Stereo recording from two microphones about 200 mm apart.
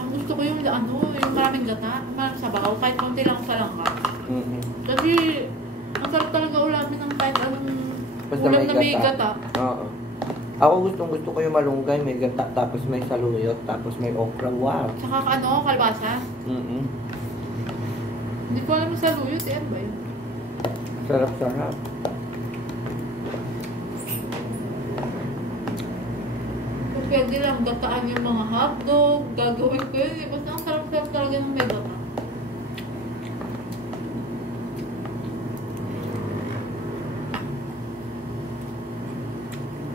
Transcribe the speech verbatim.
Gusto ko yung ano, yung maraming gata, maraming sabaw, kahit konti lang sa langka. Mm-hmm. Kasi, ang sarap talaga ulamin ng kahit anong ulam na may gata. Oo. Ako gustong gusto ko yung malunggay, may gata, tapos may saluyot, tapos may okra. Wow! Tsaka ano, kalbasa? Mm-hmm. Hindi ko alam yung saluyot eh, ano ba yun? Sarap-sarap. Pwede lang gataan yung mga hotdog, gagawin ko yun. Basta ang sarap-sarap talaga ng may gata.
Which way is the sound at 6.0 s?
40° right (ahead or behind).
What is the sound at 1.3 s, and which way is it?
A woman's voice, 45° right (ahead or behind).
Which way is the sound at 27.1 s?
45° right (ahead or behind).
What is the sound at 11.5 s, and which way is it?
Speech, centre (ahead or behind).